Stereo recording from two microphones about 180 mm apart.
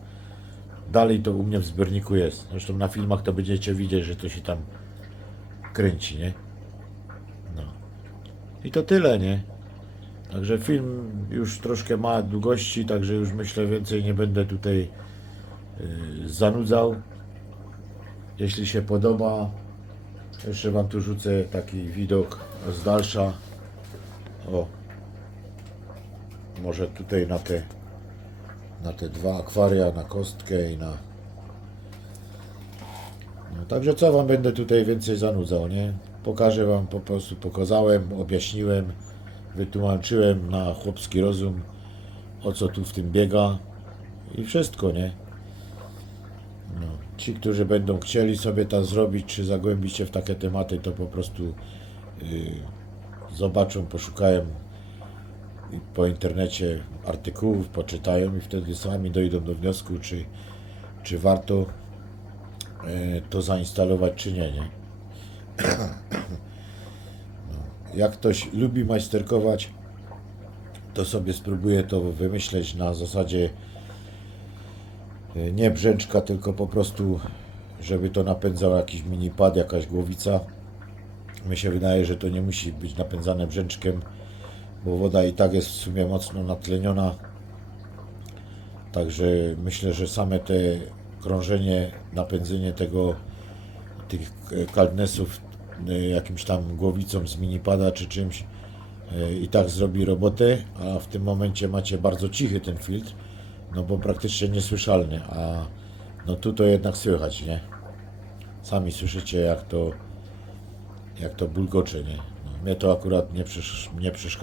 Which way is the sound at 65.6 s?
45° right (ahead or behind).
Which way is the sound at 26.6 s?
5° right (ahead or behind).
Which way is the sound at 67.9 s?
40° right (ahead or behind).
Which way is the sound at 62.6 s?
35° right (ahead or behind).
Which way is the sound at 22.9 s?
5° right (ahead or behind).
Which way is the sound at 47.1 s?
25° right (ahead or behind).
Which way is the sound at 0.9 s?
10° right (ahead or behind).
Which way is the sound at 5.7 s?
10° right (ahead or behind).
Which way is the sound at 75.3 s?
35° right (ahead or behind).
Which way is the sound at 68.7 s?
40° right (ahead or behind).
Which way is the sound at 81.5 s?
35° right (ahead or behind).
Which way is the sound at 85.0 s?
35° right (ahead or behind).